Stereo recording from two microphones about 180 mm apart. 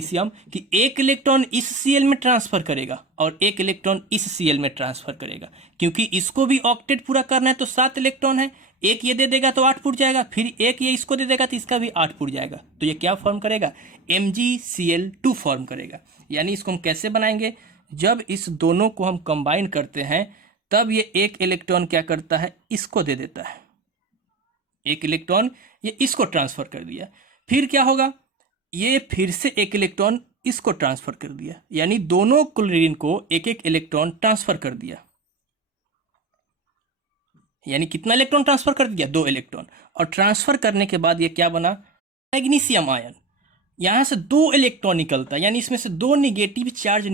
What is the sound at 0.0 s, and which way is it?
Speech, 35° right (ahead or behind).